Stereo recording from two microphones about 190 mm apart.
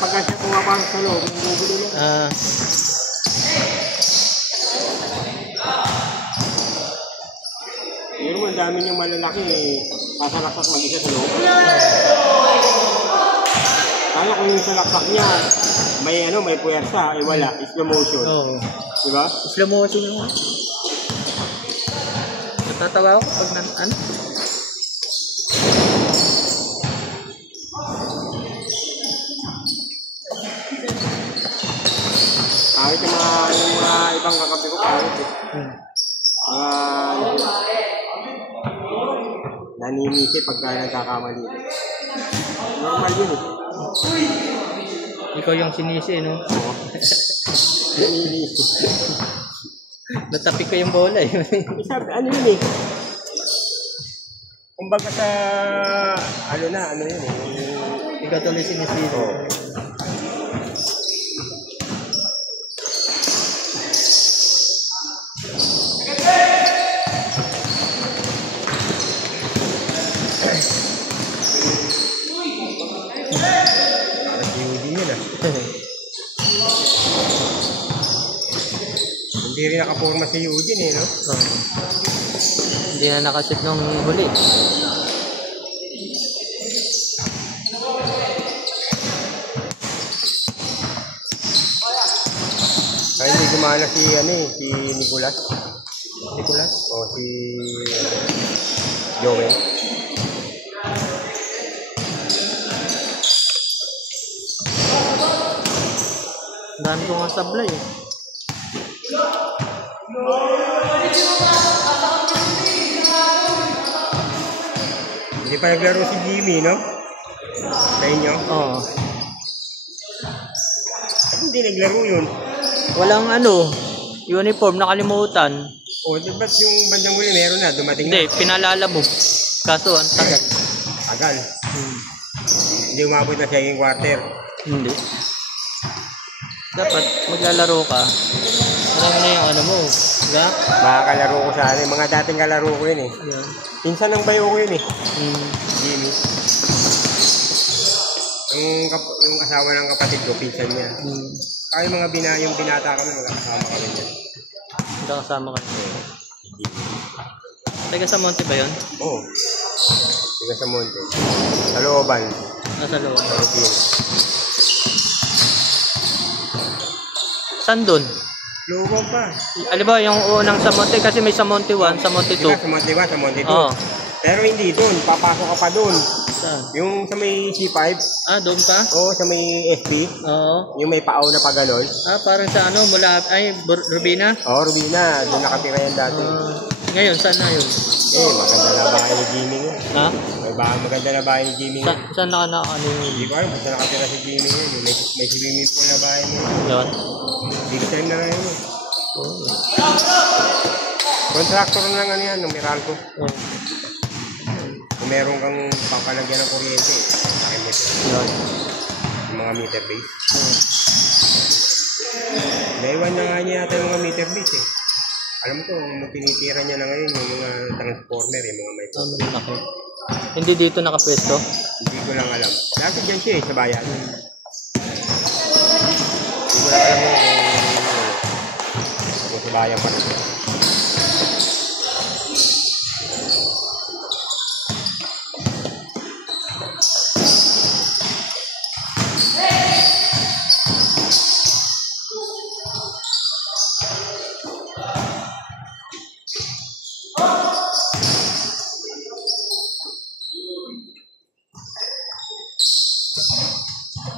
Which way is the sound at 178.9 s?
20° left (ahead or behind).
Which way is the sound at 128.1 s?
Centre (ahead or behind).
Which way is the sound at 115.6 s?
70° right (ahead or behind).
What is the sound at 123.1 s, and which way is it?
Speech, 15° right (ahead or behind).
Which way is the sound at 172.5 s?
65° right (ahead or behind).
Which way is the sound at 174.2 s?
55° right (ahead or behind).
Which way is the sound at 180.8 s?
20° left (ahead or behind).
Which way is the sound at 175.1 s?
30° right (ahead or behind).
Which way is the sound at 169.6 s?
Centre (ahead or behind).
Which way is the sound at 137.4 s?
10° left (ahead or behind).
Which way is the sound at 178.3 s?
70° left (ahead or behind).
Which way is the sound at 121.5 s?
65° right (ahead or behind).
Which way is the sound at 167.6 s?
Centre (ahead or behind).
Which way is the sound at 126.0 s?
65° right (ahead or behind).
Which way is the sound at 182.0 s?
65° left (ahead or behind).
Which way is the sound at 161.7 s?
15° left (ahead or behind).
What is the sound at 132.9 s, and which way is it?
Speech, 65° right (ahead or behind).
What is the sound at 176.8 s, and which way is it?
Speech, 10° left (ahead or behind).